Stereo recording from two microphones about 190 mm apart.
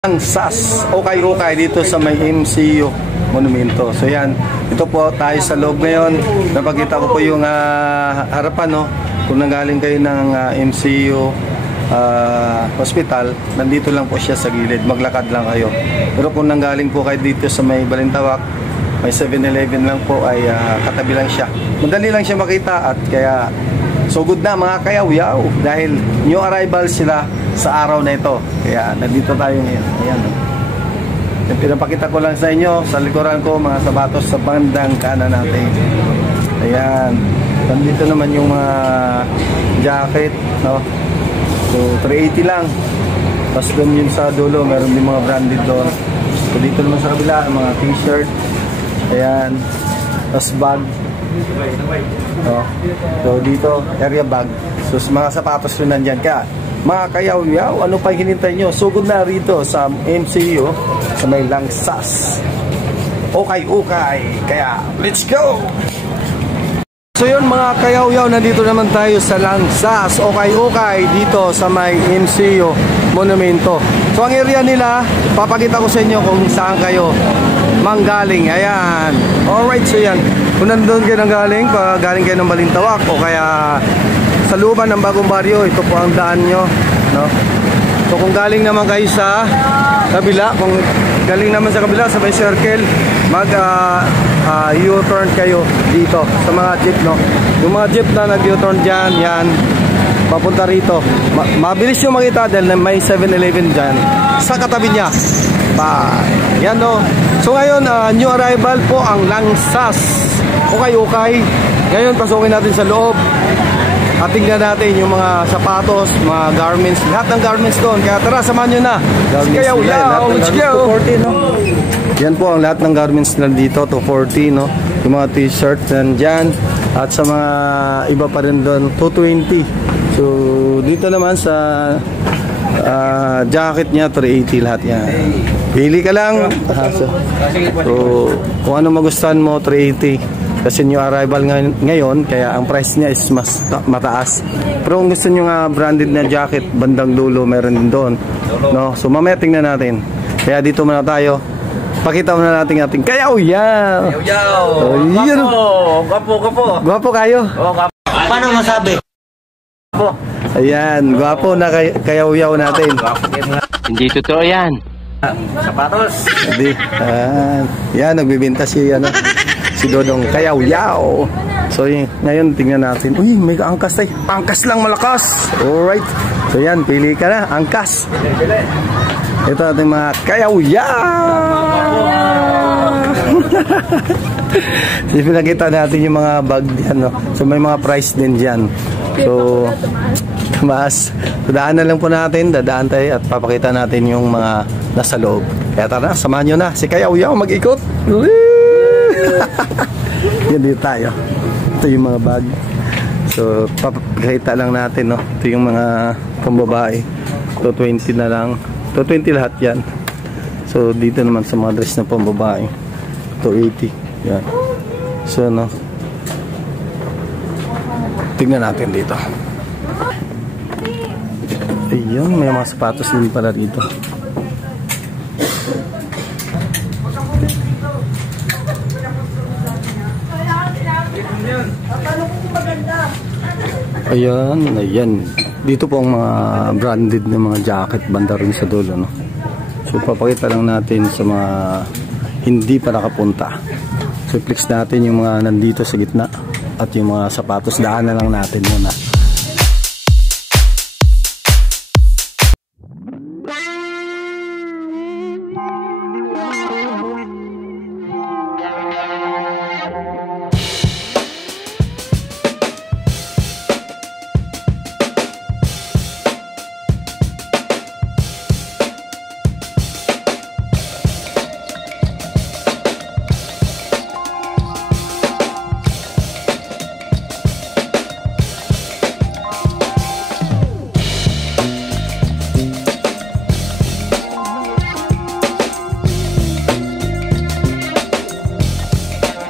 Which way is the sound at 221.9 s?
15° left (ahead or behind).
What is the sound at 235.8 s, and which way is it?
Speech, 15° left (ahead or behind).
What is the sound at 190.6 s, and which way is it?
Speech, 5° right (ahead or behind).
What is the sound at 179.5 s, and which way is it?
Speech, 20° left (ahead or behind).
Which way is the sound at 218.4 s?
Centre (ahead or behind).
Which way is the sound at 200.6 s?
15° left (ahead or behind).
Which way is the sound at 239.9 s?
10° left (ahead or behind).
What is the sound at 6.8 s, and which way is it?
A man's voice, centre (ahead or behind).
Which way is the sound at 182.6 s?
5° right (ahead or behind).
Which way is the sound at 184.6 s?
5° left (ahead or behind).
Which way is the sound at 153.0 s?
10° left (ahead or behind).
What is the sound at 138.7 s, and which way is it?
Speech, centre (ahead or behind).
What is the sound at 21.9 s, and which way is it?
A man's voice, 5° right (ahead or behind).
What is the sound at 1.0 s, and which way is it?
A man's voice, 5° right (ahead or behind).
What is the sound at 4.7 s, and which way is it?
A man's voice, centre (ahead or behind).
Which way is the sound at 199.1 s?
Centre (ahead or behind).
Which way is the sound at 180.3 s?
Centre (ahead or behind).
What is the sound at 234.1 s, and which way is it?
Speech, 5° right (ahead or behind).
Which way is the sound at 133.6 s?
Centre (ahead or behind).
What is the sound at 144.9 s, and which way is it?
Speech, 15° left (ahead or behind).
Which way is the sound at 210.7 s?
5° left (ahead or behind).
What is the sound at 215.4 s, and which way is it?
Speech, 5° right (ahead or behind).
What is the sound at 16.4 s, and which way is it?
A man's voice, centre (ahead or behind).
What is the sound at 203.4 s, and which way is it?
Speech, 15° left (ahead or behind).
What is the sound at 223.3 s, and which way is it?
Speech, 20° left (ahead or behind).